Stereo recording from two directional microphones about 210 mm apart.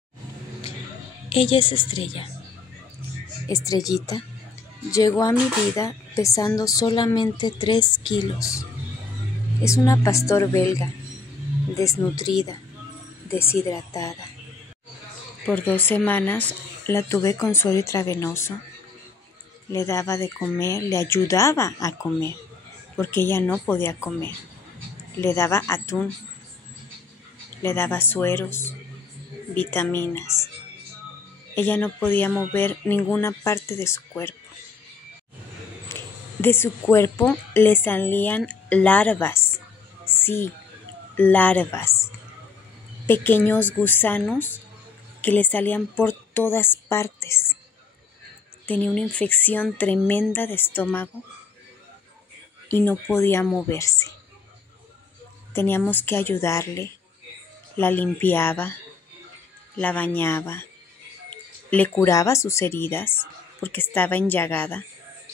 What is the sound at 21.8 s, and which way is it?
Speech, 15° left (ahead or behind).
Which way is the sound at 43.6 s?
10° left (ahead or behind).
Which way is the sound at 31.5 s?
10° left (ahead or behind).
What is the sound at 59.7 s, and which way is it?
A woman's voice, 5° left (ahead or behind).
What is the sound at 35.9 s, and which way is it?
Speech, 10° left (ahead or behind).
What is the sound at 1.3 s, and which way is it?
Speech, 25° left (ahead or behind).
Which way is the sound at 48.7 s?
5° left (ahead or behind).